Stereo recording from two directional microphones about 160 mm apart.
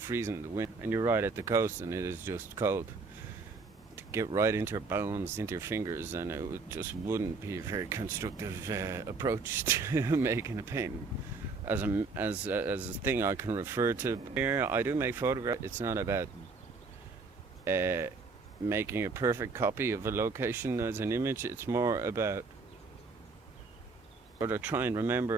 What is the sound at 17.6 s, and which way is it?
Speech, 15° right (ahead or behind).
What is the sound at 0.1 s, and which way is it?
Speech, 15° right (ahead or behind).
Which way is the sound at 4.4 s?
15° right (ahead or behind).